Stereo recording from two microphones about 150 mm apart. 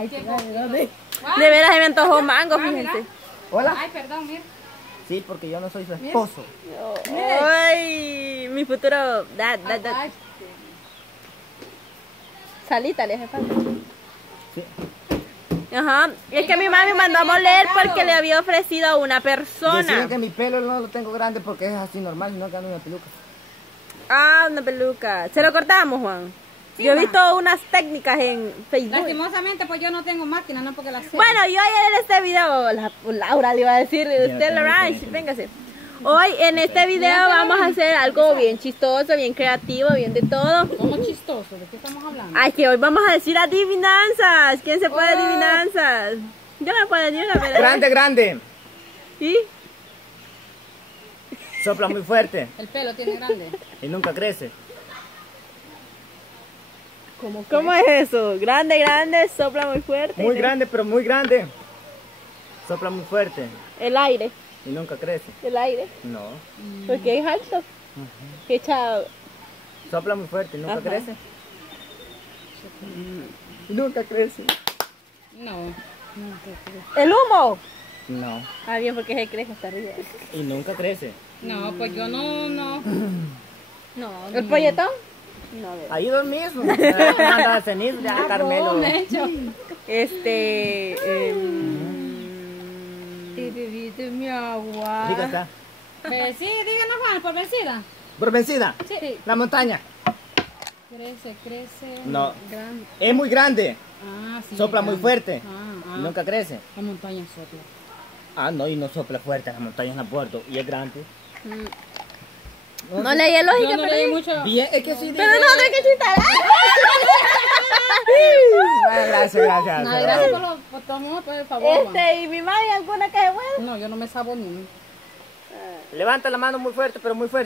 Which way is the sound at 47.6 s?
20° left (ahead or behind).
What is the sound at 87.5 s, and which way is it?
A woman's voice, 15° left (ahead or behind).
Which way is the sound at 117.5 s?
5° right (ahead or behind).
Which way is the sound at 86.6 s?
10° right (ahead or behind).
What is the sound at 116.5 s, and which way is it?
Snicker, 35° left (ahead or behind).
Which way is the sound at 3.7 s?
5° left (ahead or behind).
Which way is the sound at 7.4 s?
10° right (ahead or behind).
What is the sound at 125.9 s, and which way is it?
Speech, 15° left (ahead or behind).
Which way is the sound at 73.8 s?
25° left (ahead or behind).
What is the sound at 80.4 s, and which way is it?
Speech, 40° left (ahead or behind).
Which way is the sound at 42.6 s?
10° right (ahead or behind).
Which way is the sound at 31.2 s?
15° right (ahead or behind).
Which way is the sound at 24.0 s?
20° right (ahead or behind).